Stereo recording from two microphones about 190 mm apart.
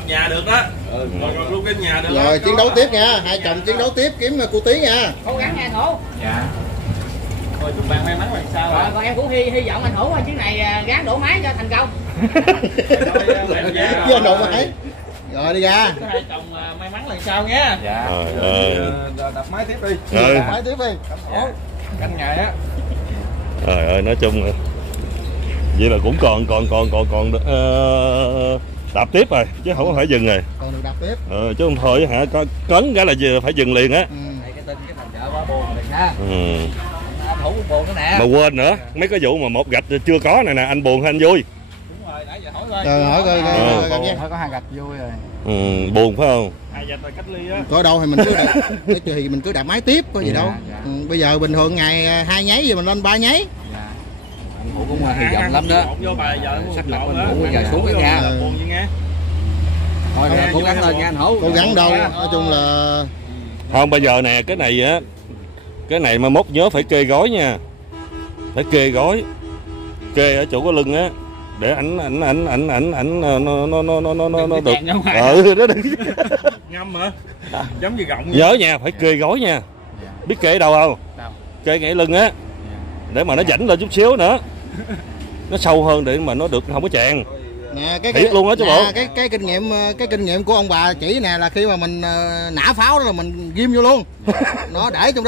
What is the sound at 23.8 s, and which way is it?
Speech, 45° right (ahead or behind).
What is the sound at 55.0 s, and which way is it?
Speech, 60° left (ahead or behind).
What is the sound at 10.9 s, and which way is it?
A woman's voice, 55° left (ahead or behind).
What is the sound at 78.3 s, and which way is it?
A man's voice, 30° right (ahead or behind).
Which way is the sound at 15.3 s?
55° left (ahead or behind).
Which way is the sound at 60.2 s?
55° left (ahead or behind).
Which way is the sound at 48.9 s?
45° left (ahead or behind).